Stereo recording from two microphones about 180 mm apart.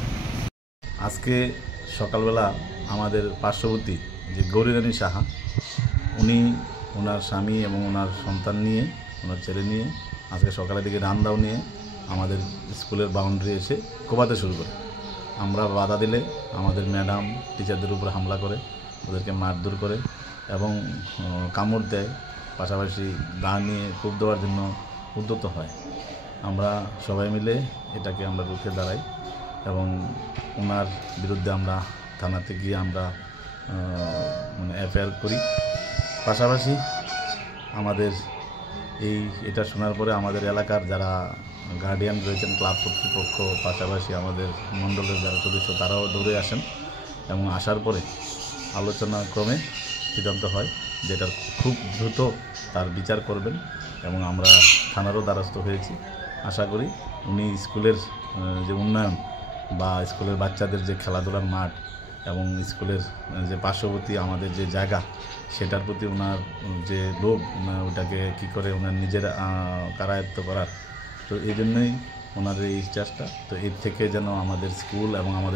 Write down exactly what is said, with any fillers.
আজকে সকালবেলা আমাদের পার্শ্ববর্তী যে গৌরীরানী সাহা উনি ওনার স্বামী এবং ওনার সন্তান নিয়ে ওনার ছেলে নিয়ে আজকে সকালের দিকে রান্দাও নিয়ে আমাদের স্কুলের বাউন্ডারি এসে কোপাতে শুরু করে। আমরা বাধা দিলে আমাদের ম্যাডাম টিচারদের উপর হামলা করে, ওদেরকে মারধর করে এবং কামড় দেয়, পাশাপাশি দা নিয়ে কোপ দেওয়ার জন্য উদ্যত হয়। আমরা সবাই মিলে এটাকে আমরা রুখে দাঁড়াই এবং ওনার বিরুদ্ধে আমরা থানাতে গিয়ে আমরা মানে এফআইআর করি। পাশাপাশি আমাদের এই এটা শোনার পরে আমাদের এলাকার যারা গার্ডিয়ান রয়েছেন, ক্লাব কর্তৃপক্ষ, পাশাপাশি আমাদের মণ্ডলের যারা সদস্য তারাও দৌড়ে আসেন এবং আসার পরে আলোচনা ক্রমে সিদ্ধান্ত হয় যেটার খুব দ্রুত তার বিচার করবেন এবং আমরা থানারও দ্বারস্থ হয়েছি। আশা করি উনি স্কুলের যে উন্নয়ন বা স্কুলের বাচ্চাদের যে খেলাধুলার মাঠ এবং স্কুলের যে পার্শ্ববর্তী আমাদের যে জায়গা সেটার প্রতি ওনার যে লোভ, ওটাকে কী করে ওনার নিজের কারায়ত্ত করার, তো এই জন্যই ওনার এই চেষ্টা। তো এর থেকে যেন আমাদের স্কুল এবং আমাদের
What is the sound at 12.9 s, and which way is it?
Speech, 15° left (ahead or behind).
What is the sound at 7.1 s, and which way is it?
Speech, 20° left (ahead or behind).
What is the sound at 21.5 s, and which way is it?
Speech, 20° left (ahead or behind).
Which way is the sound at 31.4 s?
20° left (ahead or behind).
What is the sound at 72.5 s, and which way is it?
Speech, 15° left (ahead or behind).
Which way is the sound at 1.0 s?
20° left (ahead or behind).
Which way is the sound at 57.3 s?
15° left (ahead or behind).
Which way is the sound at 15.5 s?
20° left (ahead or behind).